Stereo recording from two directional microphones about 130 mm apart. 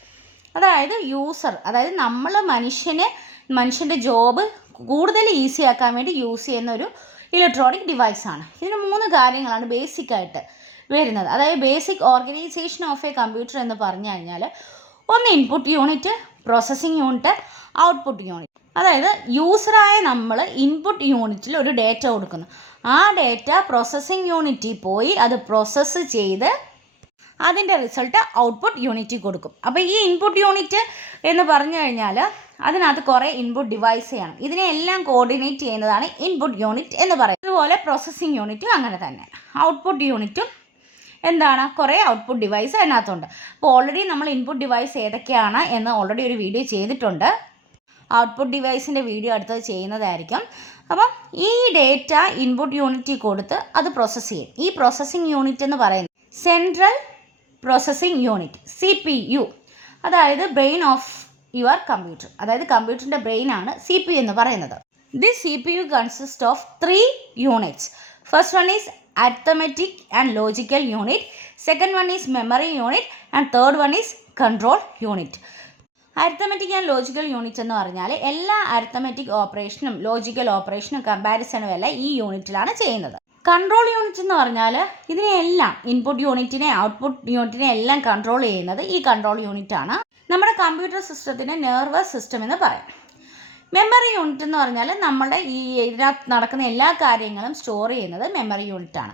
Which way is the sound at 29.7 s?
15° right (ahead or behind).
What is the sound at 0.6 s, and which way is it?
A woman's voice, 20° right (ahead or behind).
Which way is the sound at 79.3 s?
20° right (ahead or behind).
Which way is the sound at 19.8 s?
25° right (ahead or behind).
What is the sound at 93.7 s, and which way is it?
A woman's voice, 25° right (ahead or behind).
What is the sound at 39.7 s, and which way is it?
A woman's voice, 15° right (ahead or behind).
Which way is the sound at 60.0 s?
20° right (ahead or behind).